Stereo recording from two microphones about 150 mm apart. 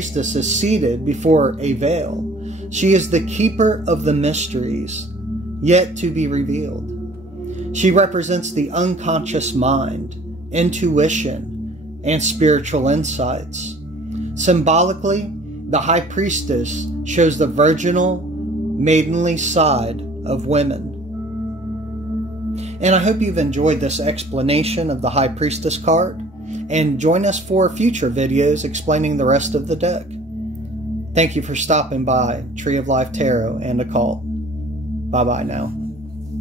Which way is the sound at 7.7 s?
50° right (ahead or behind).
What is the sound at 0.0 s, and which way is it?
Speech, 55° right (ahead or behind).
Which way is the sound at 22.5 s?
50° right (ahead or behind).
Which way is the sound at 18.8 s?
50° right (ahead or behind).